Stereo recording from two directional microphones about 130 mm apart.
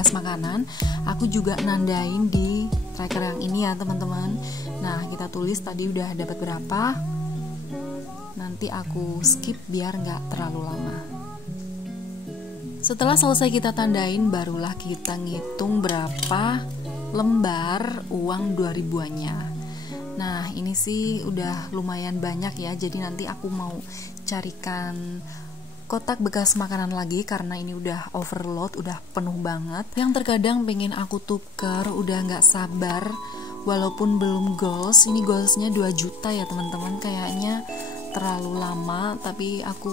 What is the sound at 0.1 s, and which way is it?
A woman's voice, 35° left (ahead or behind).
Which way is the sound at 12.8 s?
40° left (ahead or behind).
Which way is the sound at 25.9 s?
25° left (ahead or behind).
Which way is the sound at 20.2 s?
30° left (ahead or behind).